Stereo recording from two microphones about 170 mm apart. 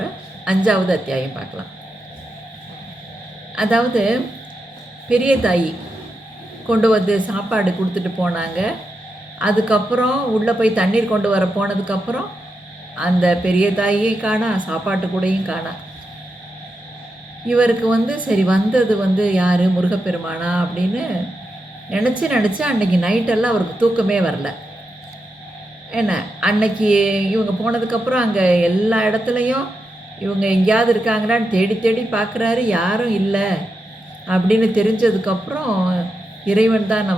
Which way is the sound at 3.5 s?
5° right (ahead or behind).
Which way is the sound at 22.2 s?
5° right (ahead or behind).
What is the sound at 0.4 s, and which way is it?
Speech, 5° right (ahead or behind).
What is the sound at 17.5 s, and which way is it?
Speech, 10° right (ahead or behind).